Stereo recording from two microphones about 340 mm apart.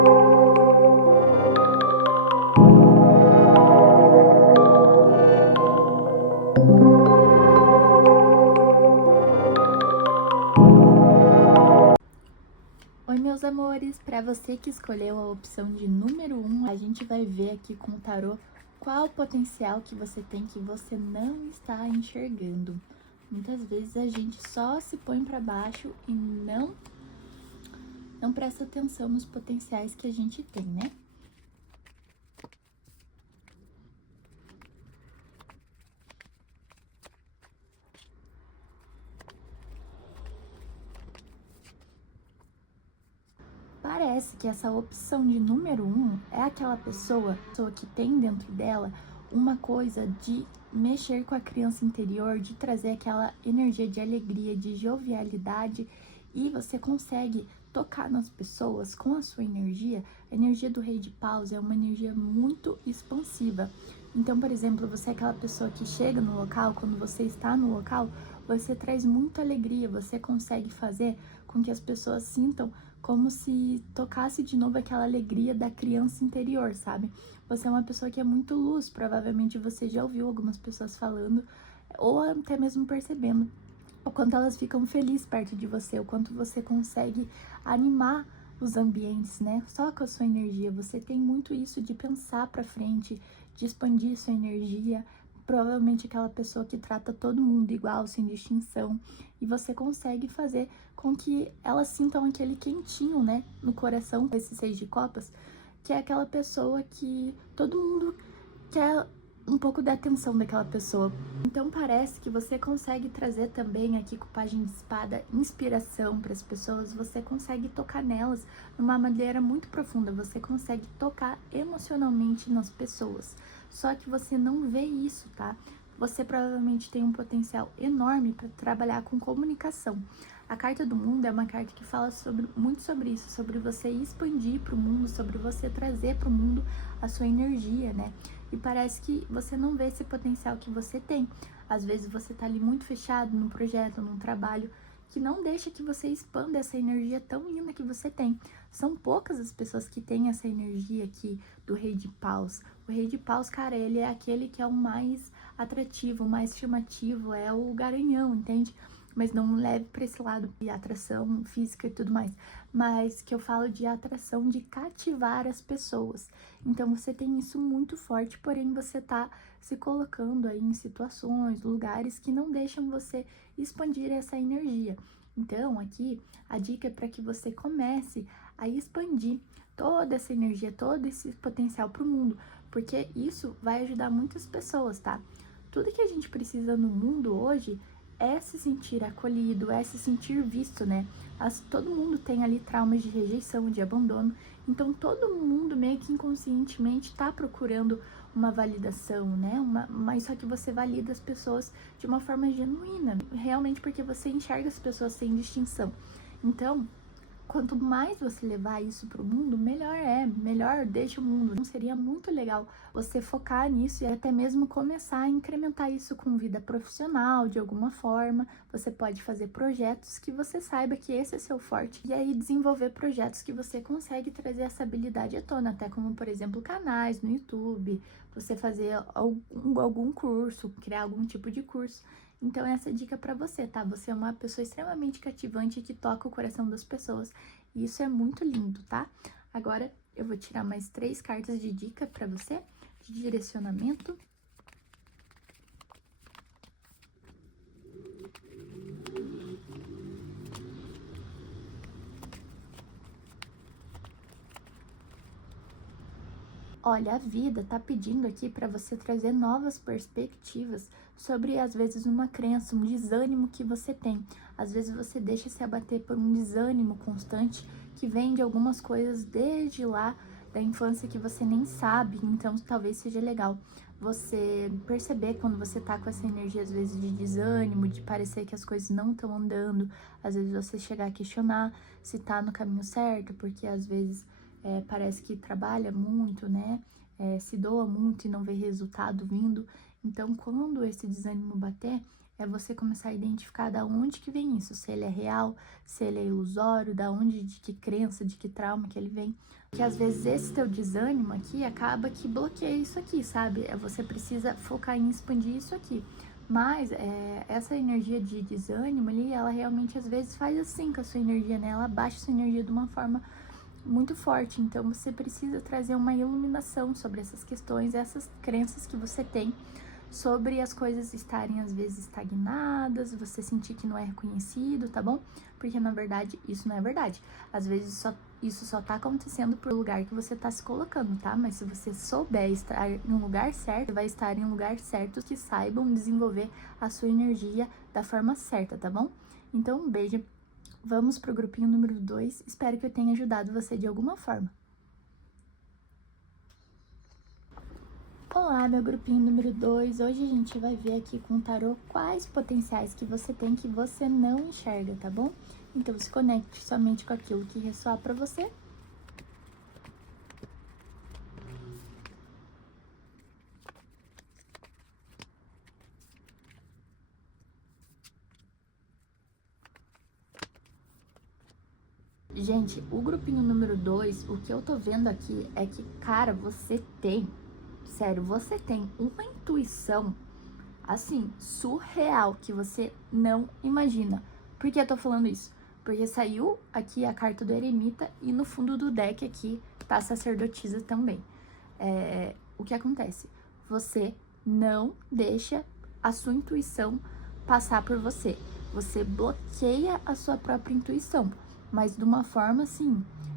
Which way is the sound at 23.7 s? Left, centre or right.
Right.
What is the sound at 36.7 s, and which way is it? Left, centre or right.
Walk, centre.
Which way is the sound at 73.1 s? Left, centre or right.
Right.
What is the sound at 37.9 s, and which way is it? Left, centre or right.
Vehicle, centre.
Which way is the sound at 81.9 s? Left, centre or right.
Right.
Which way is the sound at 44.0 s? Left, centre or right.
Right.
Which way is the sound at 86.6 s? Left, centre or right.
Right.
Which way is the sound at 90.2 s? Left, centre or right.
Right.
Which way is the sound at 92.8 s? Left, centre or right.
Right.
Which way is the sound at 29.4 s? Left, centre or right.
Right.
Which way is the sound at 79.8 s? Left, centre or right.
Right.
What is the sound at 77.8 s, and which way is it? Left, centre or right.
Speech, right.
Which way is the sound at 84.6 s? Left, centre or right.
Right.